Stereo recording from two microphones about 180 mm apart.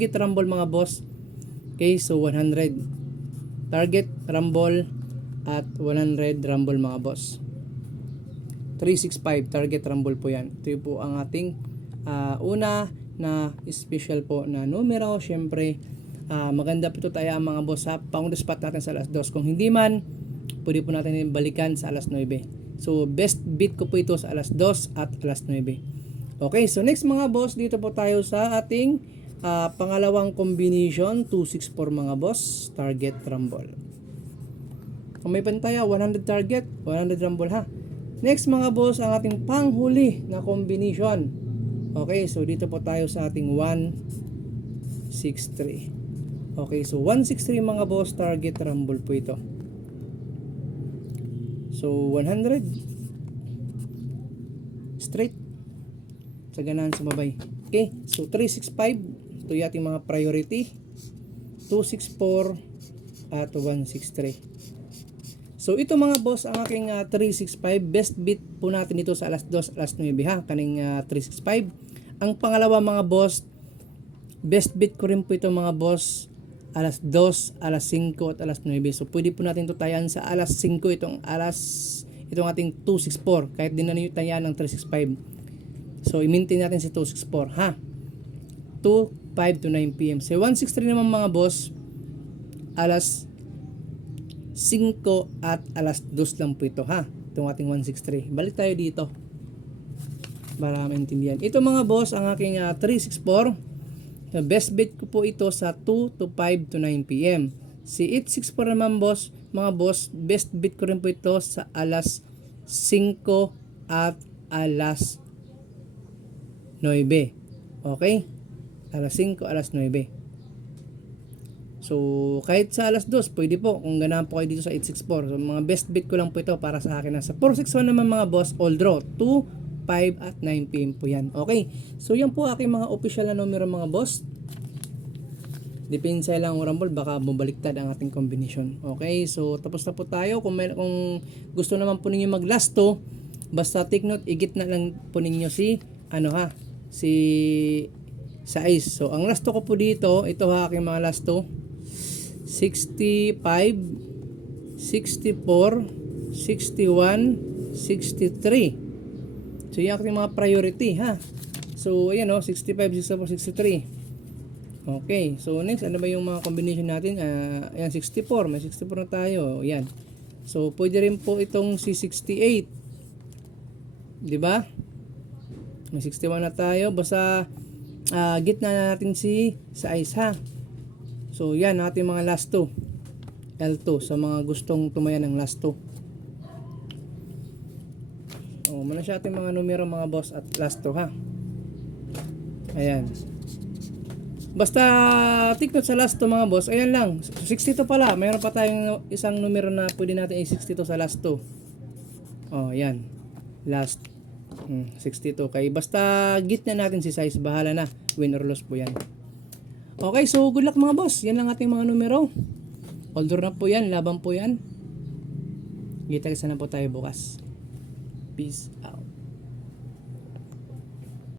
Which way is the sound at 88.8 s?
40° right (ahead or behind).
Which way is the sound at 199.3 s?
40° right (ahead or behind).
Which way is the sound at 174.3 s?
40° right (ahead or behind).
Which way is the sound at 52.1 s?
35° right (ahead or behind).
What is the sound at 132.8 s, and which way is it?
Speech, 30° right (ahead or behind).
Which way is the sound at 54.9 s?
30° right (ahead or behind).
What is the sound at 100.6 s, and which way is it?
Speech, 35° right (ahead or behind).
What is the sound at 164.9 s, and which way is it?
Speech, 40° right (ahead or behind).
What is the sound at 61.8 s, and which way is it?
Speech, 35° right (ahead or behind).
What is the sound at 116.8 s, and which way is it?
A woman's voice, 40° right (ahead or behind).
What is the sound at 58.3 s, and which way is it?
Speech, 35° right (ahead or behind).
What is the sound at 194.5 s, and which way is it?
Speech, 40° right (ahead or behind).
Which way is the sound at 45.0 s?
40° right (ahead or behind).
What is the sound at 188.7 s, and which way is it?
Speech, 40° right (ahead or behind).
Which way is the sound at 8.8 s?
25° right (ahead or behind).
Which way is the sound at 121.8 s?
40° right (ahead or behind).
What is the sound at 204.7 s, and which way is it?
Speech, 40° right (ahead or behind).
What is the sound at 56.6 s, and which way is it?
Speech, 35° right (ahead or behind).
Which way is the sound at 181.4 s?
40° right (ahead or behind).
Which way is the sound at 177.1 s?
40° right (ahead or behind).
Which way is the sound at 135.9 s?
30° right (ahead or behind).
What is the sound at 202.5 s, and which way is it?
Speech, 40° right (ahead or behind).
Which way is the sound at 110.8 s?
45° right (ahead or behind).